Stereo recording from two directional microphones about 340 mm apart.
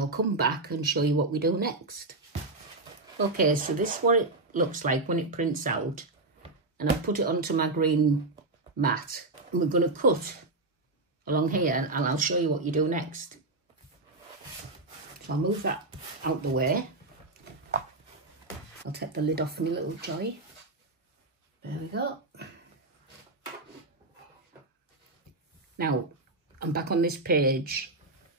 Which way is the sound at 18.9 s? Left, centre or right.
Right.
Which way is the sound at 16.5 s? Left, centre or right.
Right.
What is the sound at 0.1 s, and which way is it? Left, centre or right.
Speech, right.